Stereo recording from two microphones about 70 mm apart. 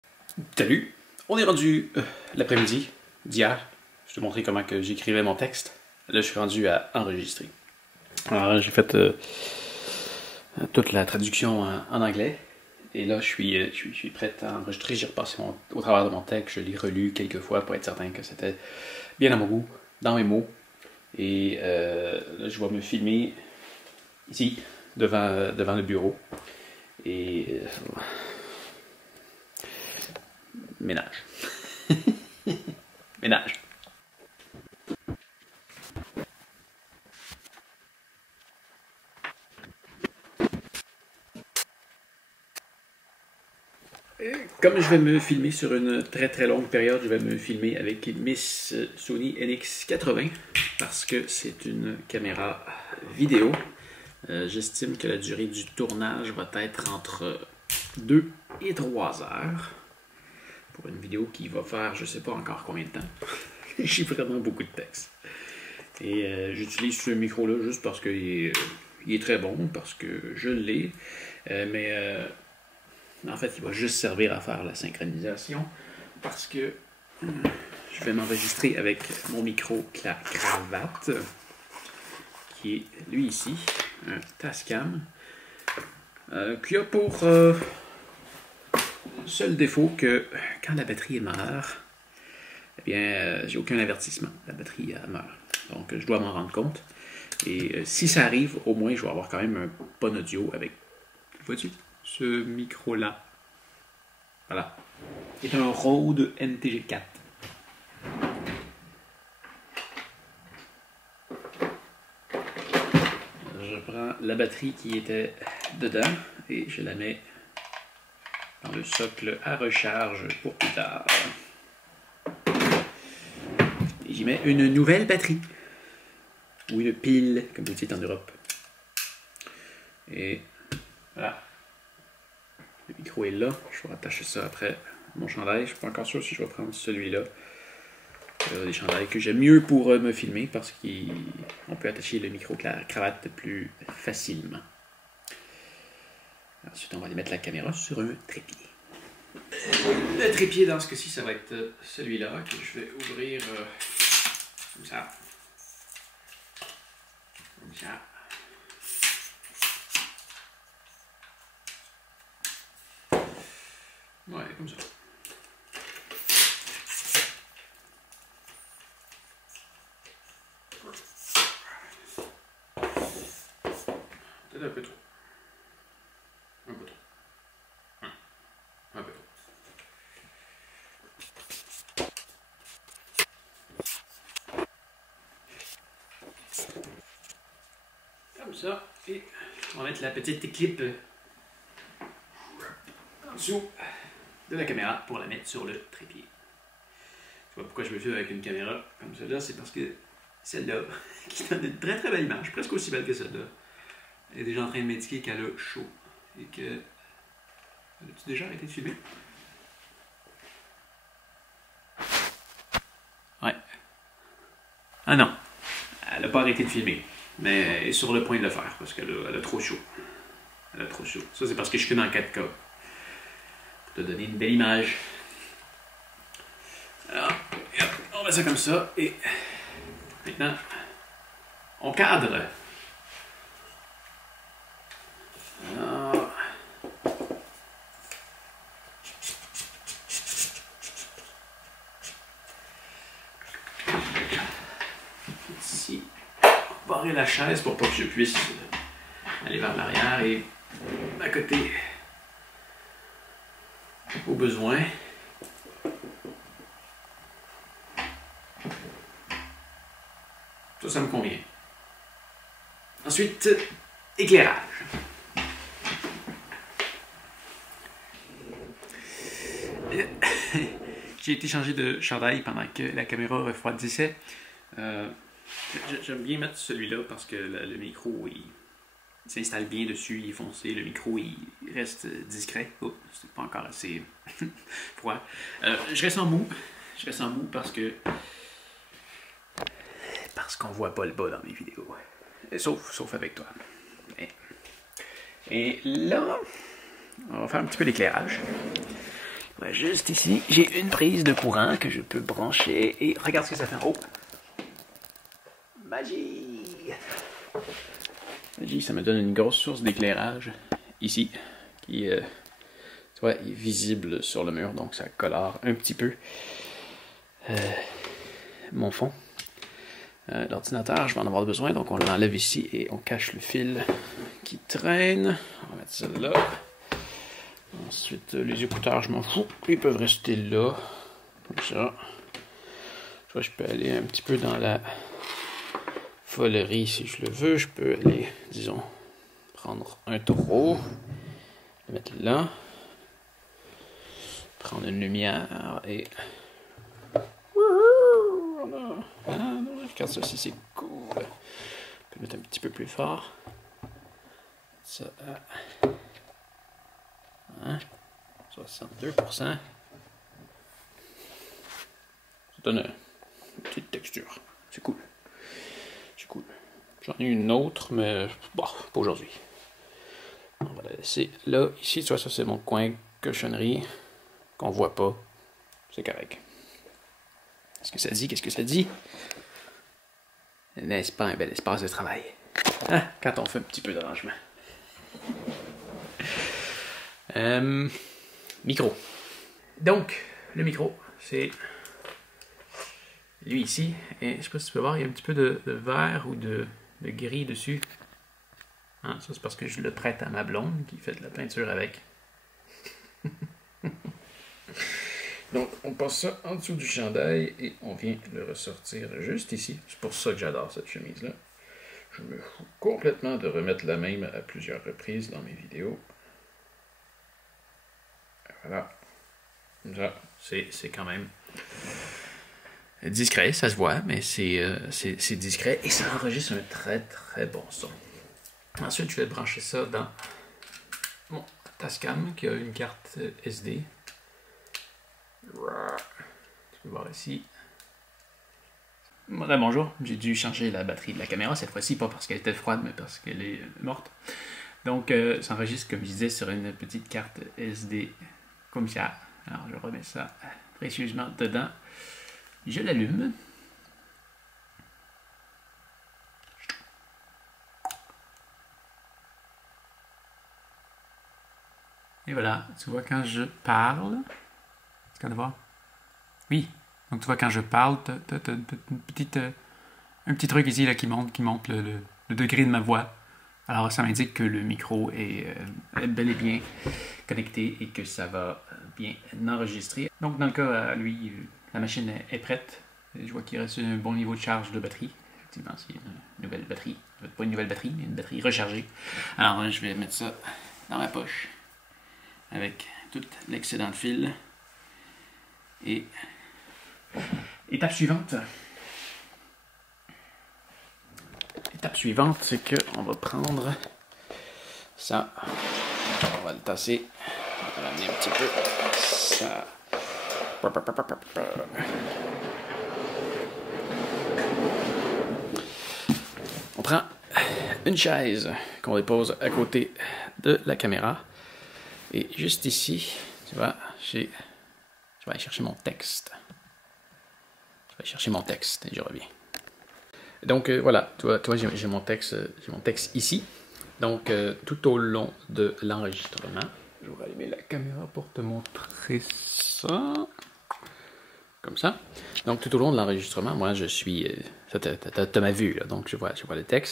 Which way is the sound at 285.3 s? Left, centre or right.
Centre.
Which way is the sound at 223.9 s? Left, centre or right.
Centre.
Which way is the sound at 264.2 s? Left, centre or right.
Centre.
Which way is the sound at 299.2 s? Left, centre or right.
Left.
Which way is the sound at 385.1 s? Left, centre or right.
Centre.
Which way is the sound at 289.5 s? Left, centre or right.
Centre.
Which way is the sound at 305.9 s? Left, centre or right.
Centre.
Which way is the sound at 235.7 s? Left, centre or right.
Centre.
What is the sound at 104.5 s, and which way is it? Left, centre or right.
Speech, centre.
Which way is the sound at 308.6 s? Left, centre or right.
Left.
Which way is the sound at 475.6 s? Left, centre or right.
Centre.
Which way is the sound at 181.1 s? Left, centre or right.
Centre.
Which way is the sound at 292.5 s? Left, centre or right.
Centre.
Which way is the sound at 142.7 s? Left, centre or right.
Centre.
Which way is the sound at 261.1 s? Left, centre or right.
Centre.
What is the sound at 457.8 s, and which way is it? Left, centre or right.
Tick, centre.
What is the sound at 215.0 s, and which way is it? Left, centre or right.
Speech, centre.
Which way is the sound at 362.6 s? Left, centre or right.
Centre.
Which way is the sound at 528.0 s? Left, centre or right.
Centre.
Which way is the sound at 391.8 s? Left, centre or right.
Centre.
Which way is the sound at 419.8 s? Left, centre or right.
Centre.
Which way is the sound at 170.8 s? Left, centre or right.
Centre.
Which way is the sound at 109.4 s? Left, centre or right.
Centre.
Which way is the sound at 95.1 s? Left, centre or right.
Centre.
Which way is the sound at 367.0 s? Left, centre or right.
Centre.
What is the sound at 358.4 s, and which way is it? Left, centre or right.
Speech, centre.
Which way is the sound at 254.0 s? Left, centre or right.
Centre.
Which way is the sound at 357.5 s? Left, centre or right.
Centre.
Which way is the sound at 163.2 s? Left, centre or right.
Centre.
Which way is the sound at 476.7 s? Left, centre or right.
Centre.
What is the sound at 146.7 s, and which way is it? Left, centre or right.
Speech, centre.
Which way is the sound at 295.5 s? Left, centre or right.
Centre.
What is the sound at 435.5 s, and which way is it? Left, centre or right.
Speech, centre.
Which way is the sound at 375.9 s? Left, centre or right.
Centre.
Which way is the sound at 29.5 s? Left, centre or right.
Centre.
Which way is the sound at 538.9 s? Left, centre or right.
Right.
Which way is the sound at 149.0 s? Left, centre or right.
Centre.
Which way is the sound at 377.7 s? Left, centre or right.
Centre.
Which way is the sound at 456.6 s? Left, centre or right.
Centre.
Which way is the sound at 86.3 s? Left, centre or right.
Centre.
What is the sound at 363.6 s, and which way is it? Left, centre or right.
Whispering, centre.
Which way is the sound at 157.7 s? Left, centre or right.
Centre.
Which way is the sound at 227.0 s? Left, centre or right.
Centre.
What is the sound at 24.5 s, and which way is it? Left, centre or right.
Speech, centre.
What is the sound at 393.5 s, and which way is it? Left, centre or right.
Speech, centre.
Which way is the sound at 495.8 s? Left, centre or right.
Centre.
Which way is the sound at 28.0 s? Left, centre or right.
Centre.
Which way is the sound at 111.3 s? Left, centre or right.
Centre.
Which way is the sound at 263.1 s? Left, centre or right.
Centre.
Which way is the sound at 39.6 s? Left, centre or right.
Centre.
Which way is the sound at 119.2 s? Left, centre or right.
Centre.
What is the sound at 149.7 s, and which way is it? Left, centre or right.
Speech, centre.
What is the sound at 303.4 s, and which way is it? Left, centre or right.
Speech, centre.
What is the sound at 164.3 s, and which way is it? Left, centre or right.
Cash register, centre.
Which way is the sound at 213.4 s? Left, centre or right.
Centre.